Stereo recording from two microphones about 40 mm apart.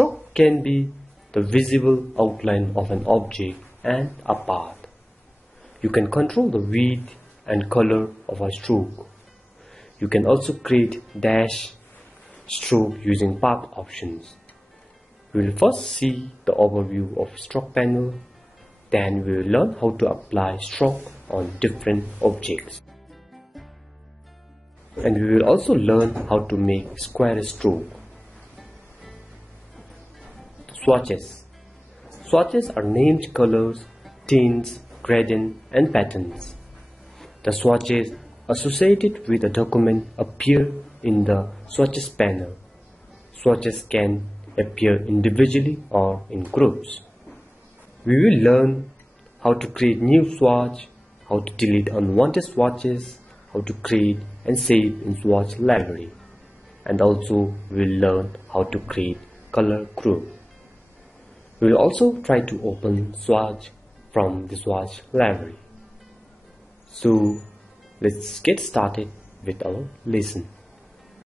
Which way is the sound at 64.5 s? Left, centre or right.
Centre.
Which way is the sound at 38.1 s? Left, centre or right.
Centre.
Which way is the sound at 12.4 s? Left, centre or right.
Centre.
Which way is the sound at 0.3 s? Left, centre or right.
Centre.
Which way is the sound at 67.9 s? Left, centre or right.
Centre.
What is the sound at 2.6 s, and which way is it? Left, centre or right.
Speech, centre.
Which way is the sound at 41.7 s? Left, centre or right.
Centre.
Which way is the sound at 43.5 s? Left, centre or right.
Centre.